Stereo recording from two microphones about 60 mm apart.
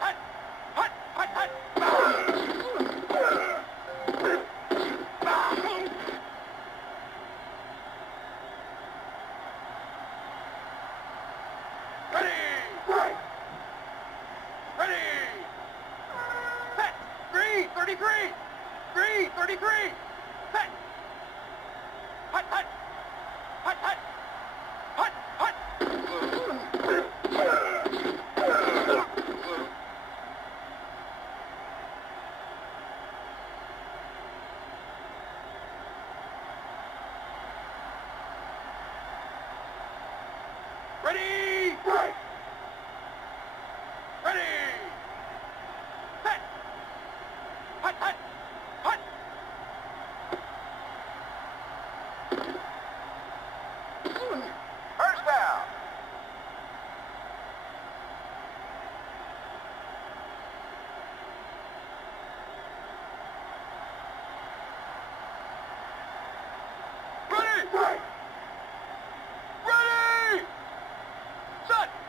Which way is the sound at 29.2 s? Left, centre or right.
Centre.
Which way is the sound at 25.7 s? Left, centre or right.
Centre.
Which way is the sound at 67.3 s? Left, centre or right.
Centre.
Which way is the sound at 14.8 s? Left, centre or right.
Centre.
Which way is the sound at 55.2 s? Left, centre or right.
Centre.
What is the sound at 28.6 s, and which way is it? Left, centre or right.
Vehicle, centre.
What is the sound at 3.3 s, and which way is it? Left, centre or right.
Cough, centre.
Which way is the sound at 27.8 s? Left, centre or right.
Centre.